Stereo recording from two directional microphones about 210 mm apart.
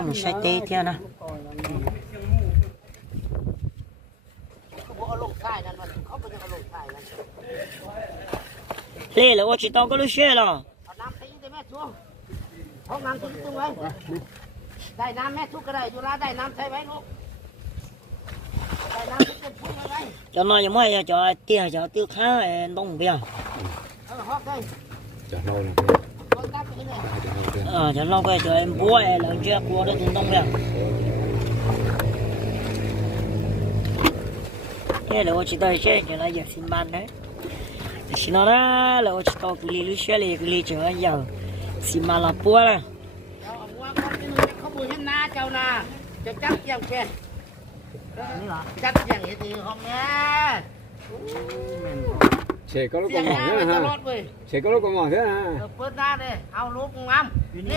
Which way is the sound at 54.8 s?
55° right (ahead or behind).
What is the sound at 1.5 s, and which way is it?
Vehicle, 45° right (ahead or behind).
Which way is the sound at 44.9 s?
5° left (ahead or behind).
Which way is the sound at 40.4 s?
25° right (ahead or behind).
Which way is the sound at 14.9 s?
10° right (ahead or behind).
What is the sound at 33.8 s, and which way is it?
Vehicle, 30° right (ahead or behind).